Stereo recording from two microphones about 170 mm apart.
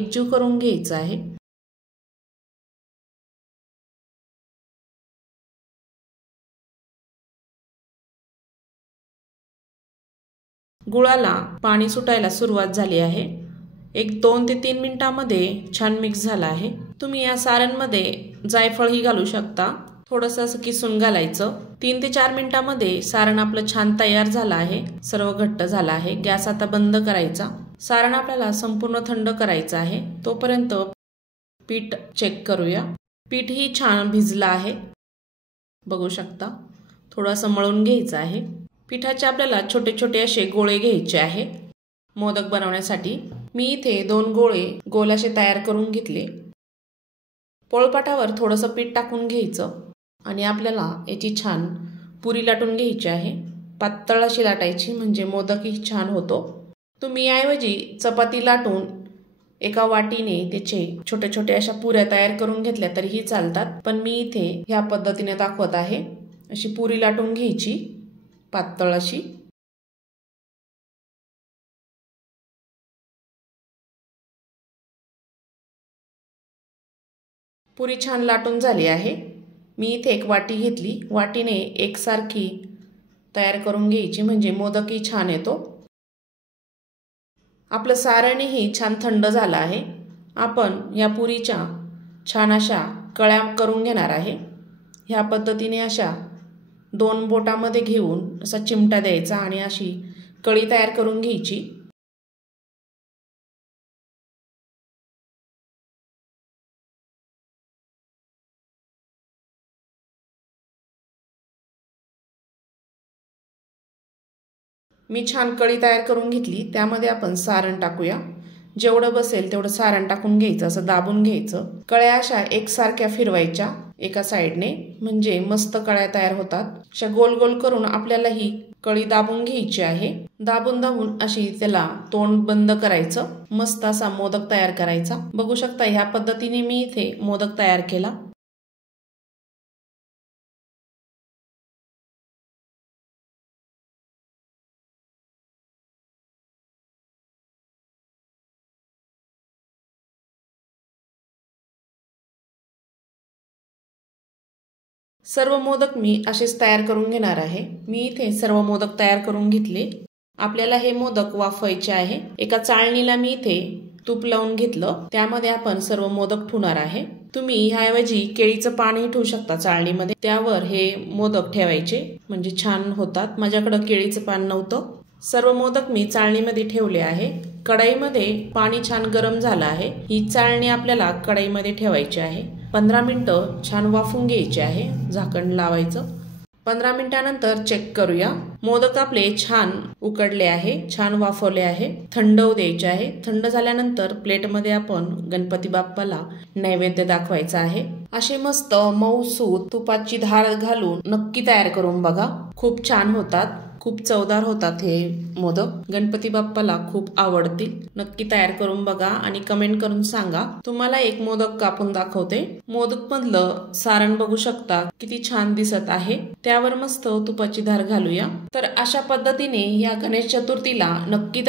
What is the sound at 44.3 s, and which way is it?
A woman's voice, 20° right (ahead or behind).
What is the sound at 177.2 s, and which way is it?
A woman's voice, 25° right (ahead or behind).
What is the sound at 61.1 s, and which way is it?
A woman's voice, 35° right (ahead or behind).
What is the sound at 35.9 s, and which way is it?
A woman's voice, 25° right (ahead or behind).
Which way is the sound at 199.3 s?
30° right (ahead or behind).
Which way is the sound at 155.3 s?
25° right (ahead or behind).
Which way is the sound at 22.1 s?
25° right (ahead or behind).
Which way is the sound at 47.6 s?
25° right (ahead or behind).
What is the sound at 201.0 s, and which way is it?
A woman's voice, 25° right (ahead or behind).